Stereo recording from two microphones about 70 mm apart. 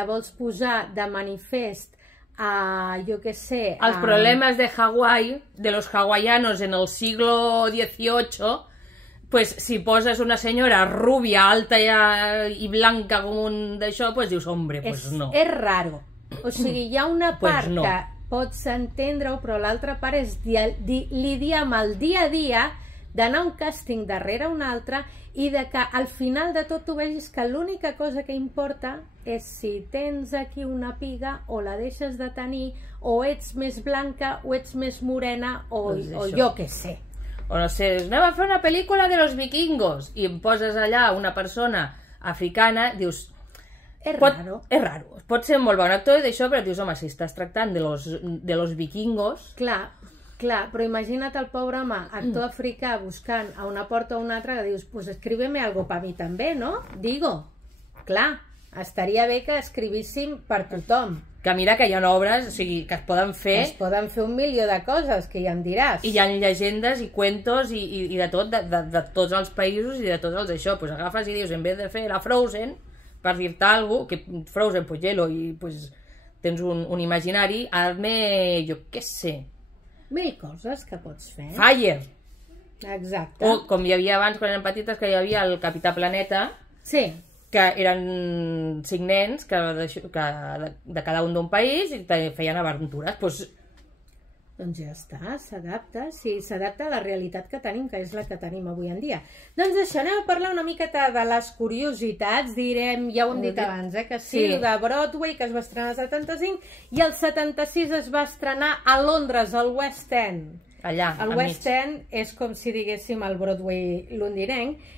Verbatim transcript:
vols posar de manifest a, jo què sé... Els a... problemes de Hawái, de los hawaianos en el siglo dieciocho, pues si poses una senyora rubia, alta i blanca com un d'això, pues dius, hombre, pues és, no. És raro. O sigui, hi ha una part pues no. que pots entendre-ho, però l'altra part és lidiar amb el dia a dia d'anar un càsting darrere un altre i de que al final de tot tu vegis que l'única cosa que importa és si tens aquí una piga o la deixes de tenir, o ets més blanca o ets més morena o, pues o jo què sé. O no sé, anem a fer una pel·lícula de los vikingos i em poses allà una persona africana, dius... És pot, raro. És raro. Pot ser molt bon actor d'això, però dius, home, si estàs tractant de los, de los vikingos... Clar. Clar, però imagina't el pobre home, actor africà, buscant a una porta o una altra, que dius, pues escríbeme algo per mi també, no? Digo, clar, estaria bé que escrivíssim per tothom. Que mira que hi ha obres, o sigui, que es poden fer... Es poden fer un milió de coses, que ja em diràs. I hi ha llegendes i cuentos i, i, i de tot, de, de, de tots els països i de tots els això. Pues agafes i dius, en vez de fer la Frozen, per dir-te alguna cosa, que Frozen, pues hielo, i pues tens un, un imaginari, hazme, jo què sé... Mil coses que pots fer. Fire! Exacte. O com hi havia abans, quan eren petites, que hi havia el Capità Planeta, sí. que eren cinc nens que de, que de, de cada un d'un país i feien aventures. Pues... Doncs ja està, s'adapta, sí, s'adapta a la realitat que tenim, que és la que tenim avui en dia. Doncs això, anem a parlar una miqueta de les curiositats, direm, ja ho hem dit abans, eh, que sí, sí, de Broadway, que es va estrenar al setanta-cinc, i el setanta-sis es va estrenar a Londres, al West End. Allà, el West End és com si diguéssim el Broadway londinenc,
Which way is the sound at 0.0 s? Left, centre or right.
Right.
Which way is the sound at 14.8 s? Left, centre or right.
Right.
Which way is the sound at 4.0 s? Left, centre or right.
Left.